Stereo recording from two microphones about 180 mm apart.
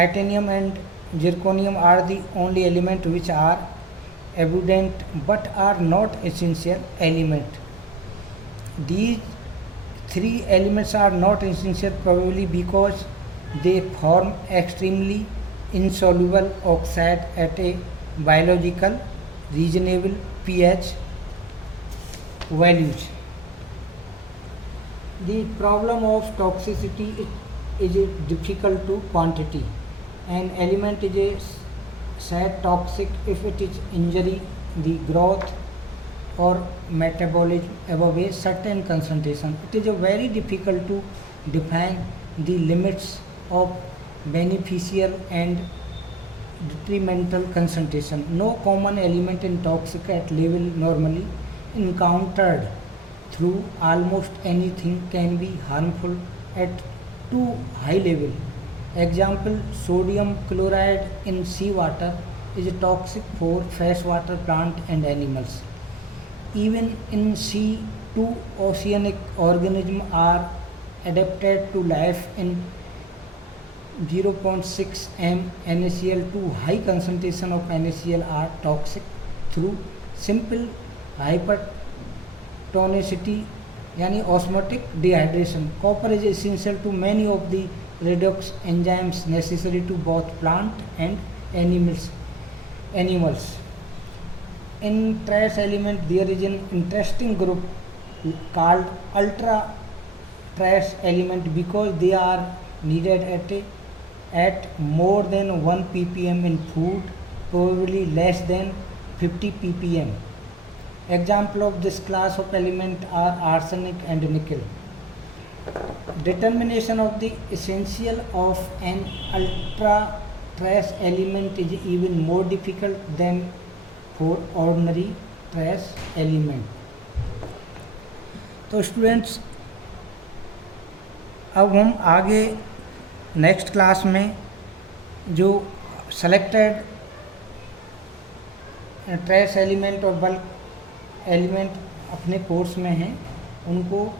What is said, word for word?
Titanium and zirconium are the only element which are abundant but are not essential element. These three elements are not essential probably because they form extremely insoluble oxide at a biological reasonable pH values. The problem of toxicity is difficult to quantity. An element is a said toxic if it is injury the growth or metabolism above a certain concentration. It is a very difficult to define the limits of beneficial and detrimental concentration. No common element in toxic at level normally encountered through almost anything can be harmful at too high level. Example, sodium chloride in seawater is toxic for freshwater plant and animals. Even in sea, two oceanic organisms are adapted to life in zero point six milligrams NaCl. Too high concentration of NaCl are toxic through simple hypertonicity, yani osmotic dehydration. Copper is essential to many of the redox enzymes necessary to both plant and animals. Animals. In trace element, there is an interesting group called ultra trace element because they are needed at a, at more than one ppm in food, probably less than fifty ppm. Example of this class of element are arsenic and nickel. Determination of the essential of an ultra trace element is even more difficult than for ordinary trace element. तो students अब हम आगे next class में जो selected trace element और bulk element अपने course में हैं उनको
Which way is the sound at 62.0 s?
55° right (ahead or behind).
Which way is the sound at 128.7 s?
60° right (ahead or behind).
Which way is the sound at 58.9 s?
50° right (ahead or behind).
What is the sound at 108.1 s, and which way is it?
A man's voice, 40° right (ahead or behind).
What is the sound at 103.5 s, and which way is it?
A man's voice, 45° right (ahead or behind).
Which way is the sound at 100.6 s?
40° right (ahead or behind).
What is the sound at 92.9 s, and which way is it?
Speech, 40° right (ahead or behind).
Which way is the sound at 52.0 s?
55° right (ahead or behind).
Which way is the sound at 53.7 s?
50° right (ahead or behind).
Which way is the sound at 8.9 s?
50° right (ahead or behind).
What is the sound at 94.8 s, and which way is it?
Speech, 40° right (ahead or behind).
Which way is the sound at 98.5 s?
40° right (ahead or behind).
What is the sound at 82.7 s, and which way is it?
Speech, 50° right (ahead or behind).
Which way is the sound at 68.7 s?
50° right (ahead or behind).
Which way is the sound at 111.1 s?
40° right (ahead or behind).